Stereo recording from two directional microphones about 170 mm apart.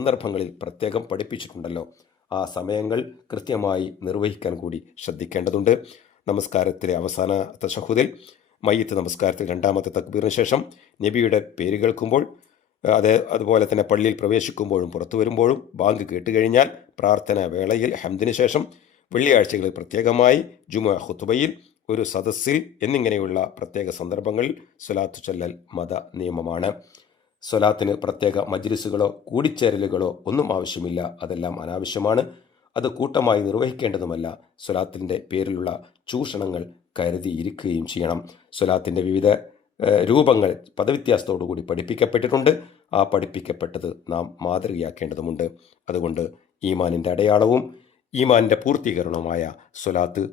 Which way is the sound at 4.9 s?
45° left (ahead or behind).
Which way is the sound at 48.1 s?
40° left (ahead or behind).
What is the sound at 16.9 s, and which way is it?
Speech, 50° left (ahead or behind).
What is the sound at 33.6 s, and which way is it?
Speech, 30° left (ahead or behind).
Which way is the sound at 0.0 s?
35° left (ahead or behind).